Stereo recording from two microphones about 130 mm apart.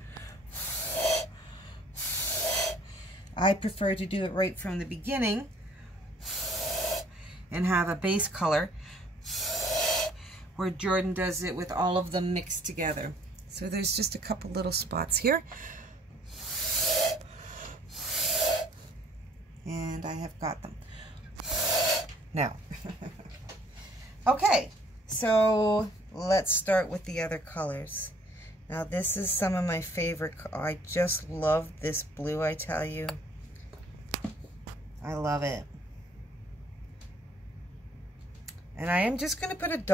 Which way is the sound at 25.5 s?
30° left (ahead or behind).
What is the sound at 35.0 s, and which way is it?
Speech, 20° right (ahead or behind).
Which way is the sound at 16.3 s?
Centre (ahead or behind).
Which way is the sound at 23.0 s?
75° right (ahead or behind).